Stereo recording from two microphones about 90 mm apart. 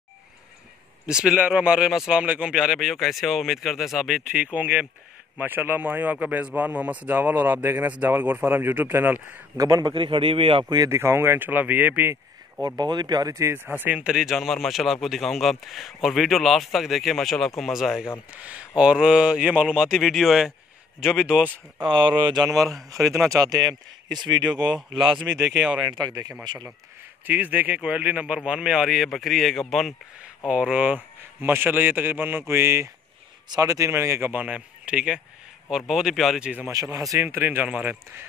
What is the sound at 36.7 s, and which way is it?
A man's voice, 40° right (ahead or behind).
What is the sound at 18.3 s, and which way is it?
Speech, 15° right (ahead or behind).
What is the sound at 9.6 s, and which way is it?
Speech, 45° right (ahead or behind).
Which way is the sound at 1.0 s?
10° right (ahead or behind).